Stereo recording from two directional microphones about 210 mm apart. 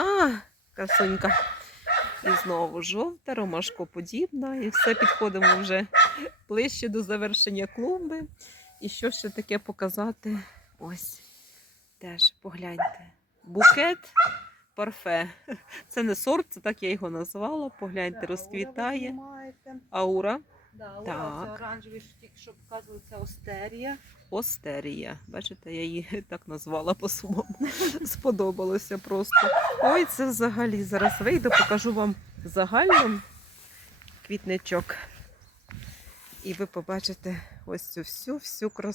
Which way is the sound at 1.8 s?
50° left (ahead or behind).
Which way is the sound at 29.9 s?
Centre (ahead or behind).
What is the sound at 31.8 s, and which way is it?
Speech, 20° right (ahead or behind).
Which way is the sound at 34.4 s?
5° right (ahead or behind).